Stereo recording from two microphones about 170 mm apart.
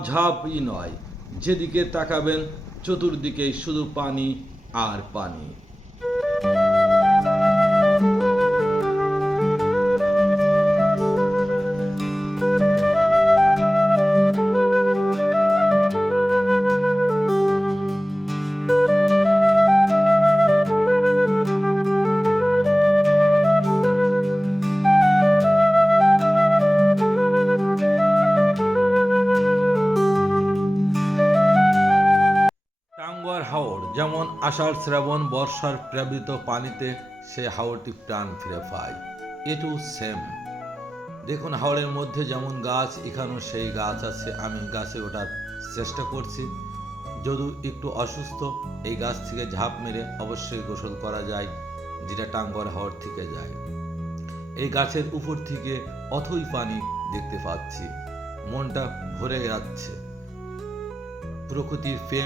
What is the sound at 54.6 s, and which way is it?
Speech, 20° right (ahead or behind).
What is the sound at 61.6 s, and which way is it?
Speech, 20° right (ahead or behind).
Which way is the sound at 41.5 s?
20° right (ahead or behind).